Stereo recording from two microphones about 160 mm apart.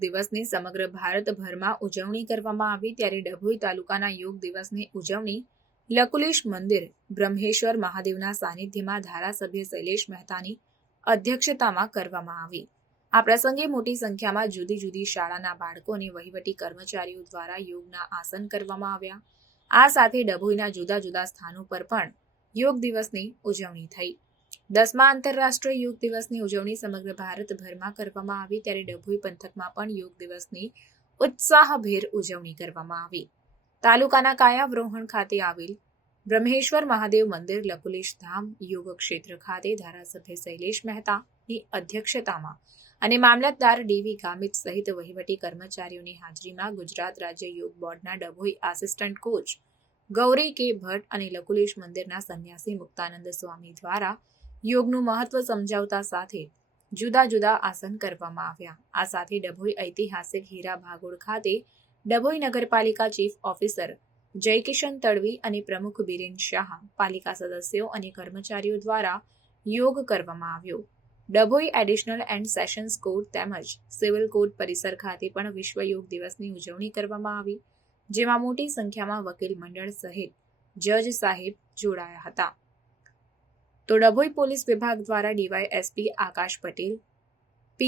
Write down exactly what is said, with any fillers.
દિવસની સમગ્ર ભારતભરમાં ઉજવણી કરવામાં આવી ત્યારે ડભોઈ તાલુકાના યોગ દિવસની ઉજવણી લકુલેશ મંદિર બ્રહ્મેશ્વર મહાદેવના સાનિધ્યમાં ધારાસભ્ય શૈલેષ મહેતાની અધ્યક્ષતામાં કરવામાં આવી। આ પ્રસંગે મોટી સંખ્યામાં જુદી જુદી શાળાના બાળકો અને વહીવટી કર્મચારીઓ દ્વારા યોગના આસન કરવામાં આવ્યા। આ સાથે ડભોઈના જુદા જુદા સ્થાનો પર પણ યોગ દિવસની ઉજવણી થઈ। દસમા આંતરરાષ્ટ્રીય યોગ દિવસની ઉજવણી સમગ્ર ભારતભરમાં કરવામાં આવી ત્યારે ડભોઈ પંથકમાં પણ યોગ દિવસની ઉત્સાહભેર ઉજવણી કરવામાં આવી। તાલુકાના કાયાવ્રોહણ ખાતે આવેલ બ્રહ્મેશ્વર મહાદેવ મંદિર લકુલેશ ધામ યોગ ક્ષેત્ર ખાતે ધારાસભ્ય શૈલેષ મહેતાની અધ્યક્ષતામાં અને મામલતદાર ડીવી ગામિત સહિત વહીવટી કર્મચારીઓની હાજરીમાં ગુજરાત રાજ્ય યોગ બોર્ડના ડભોઈ આસિસ્ટન્ટ કોચ ગૌરી કે ભટ્ટ અને લકુલેશ મંદિરના સંન્યાસી મુક્તાનંદ સ્વામી દ્વારા યોગનું મહત્વ સમજાવતા સાથે જુદા જુદા આસન કરવામાં આવ્યા। આ સાથે ડભોઈ ઐતિહાસિક હીરા ભાગોળ ખાતે ડભોઈ નગરપાલિકા ચીફ ઓફિસર જયકિશન તડવી અને પ્રમુખ બિરેન શાહ, પાલિકા સદસ્યો અને કર્મચારીઓ દ્વારા યોગ કરવામાં આવ્યો। Dabhoi additional and sessions court તેમજ સિવિલ કોર્ટ પરિસર ખાતે પણ વિશ્વ યોગ દિવસની ઉજવણી કરવામાં આવી, જેમાં મોટી સંખ્યામાં વકીલ મંડળ સહિત જજ સાહેબ જોડાયા હતા। તો ડભોઈ પોલીસ વિભાગ દ્વારા ડીવાયએસપી આકાશ પટેલ,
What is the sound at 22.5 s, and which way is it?
A woman's voice, 15° right (ahead or behind).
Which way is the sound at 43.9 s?
15° right (ahead or behind).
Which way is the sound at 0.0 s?
20° right (ahead or behind).